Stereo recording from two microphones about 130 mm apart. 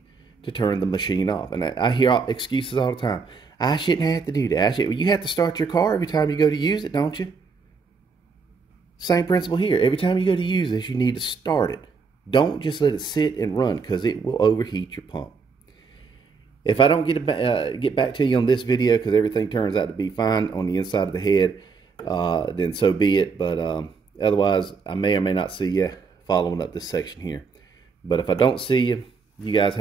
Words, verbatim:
to turn the machine off. And I, I hear excuses all the time. I shouldn't have to do that. I should, well, you have to start your car every time you go to use it, don't you? Same principle here. Every time you go to use this, you need to start it. Don't just let it sit and run, because it will overheat your pump. If I don't get a, uh, get back to you on this video because everything turns out to be fine on the inside of the head, uh, then so be it. But um, otherwise, I may or may not see you following up this section here. But if I don't see you, you guys have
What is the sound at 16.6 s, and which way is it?
Speech, 35° left (ahead or behind).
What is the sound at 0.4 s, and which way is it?
Speech, 40° left (ahead or behind).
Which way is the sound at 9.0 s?
30° left (ahead or behind).